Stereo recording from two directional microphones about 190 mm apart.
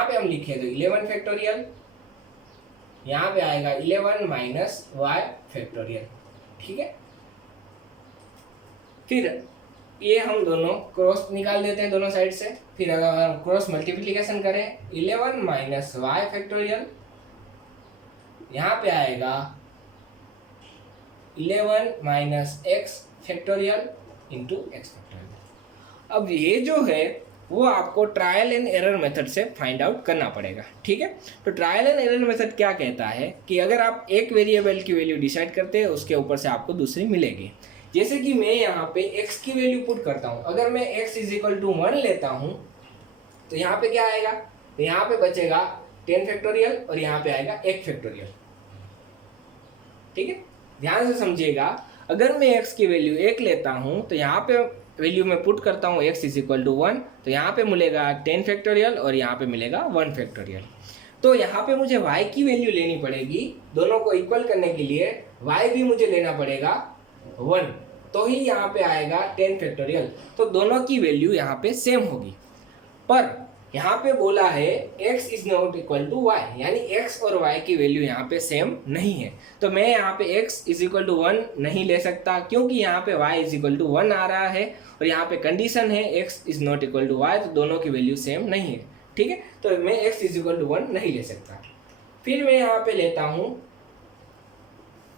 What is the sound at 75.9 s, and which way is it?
Speech, 45° right (ahead or behind).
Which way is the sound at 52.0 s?
55° right (ahead or behind).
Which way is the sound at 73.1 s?
55° right (ahead or behind).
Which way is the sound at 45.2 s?
40° right (ahead or behind).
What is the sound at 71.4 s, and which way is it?
Speech, 55° right (ahead or behind).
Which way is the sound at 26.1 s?
55° right (ahead or behind).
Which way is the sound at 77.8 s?
55° right (ahead or behind).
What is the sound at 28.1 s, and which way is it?
Speech, 45° right (ahead or behind).